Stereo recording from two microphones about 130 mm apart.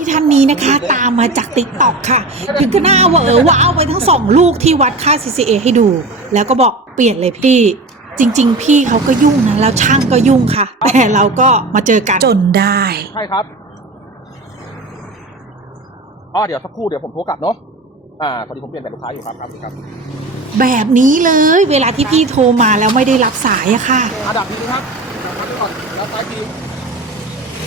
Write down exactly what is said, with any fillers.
ท่านนี้นะคะตามมาจาก ติ๊กต็อก ค่ะถึงก็น่าเวอว้าวไปทั้งสองลูกที่วัดค่า ซี ซี เอ ให้ดูแล้วก็บอกเปลี่ยนเลยพี่จริงๆพี่เขาก็ยุ่งนะแล้วช่างก็ยุ่งค่ะแต่เราก็มาเจอกันจนได้ใช่ครับอ๋อเดี๋ยวสักครู่เดี๋ยวผมโทรกลับเนาะอ่าพอดีผมเปลี่ยนแบบลูกค้าอยู่ครับครับครับแบบนี้เลยเวลาที่พี่โทรมาแล้วไม่ได้รับสายอะค่ะอ่าดับดีครับดับก่อนแล้วสายที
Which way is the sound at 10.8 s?
65° right (ahead or behind).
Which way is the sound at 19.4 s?
65° left (ahead or behind).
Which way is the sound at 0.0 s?
65° right (ahead or behind).